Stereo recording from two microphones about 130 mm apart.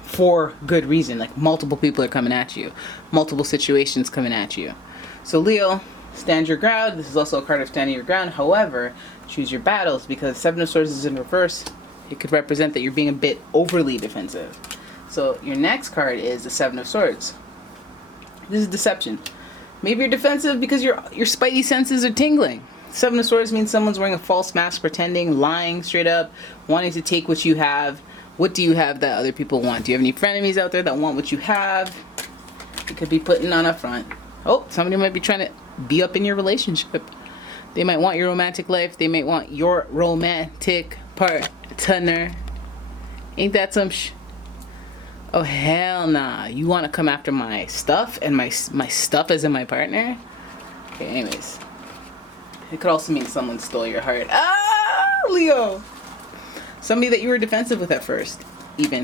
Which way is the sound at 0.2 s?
25° left (ahead or behind).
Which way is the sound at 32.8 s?
20° left (ahead or behind).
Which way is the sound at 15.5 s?
20° left (ahead or behind).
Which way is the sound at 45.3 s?
35° left (ahead or behind).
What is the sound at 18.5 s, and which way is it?
Speech, 20° left (ahead or behind).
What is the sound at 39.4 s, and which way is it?
Speech, 30° left (ahead or behind).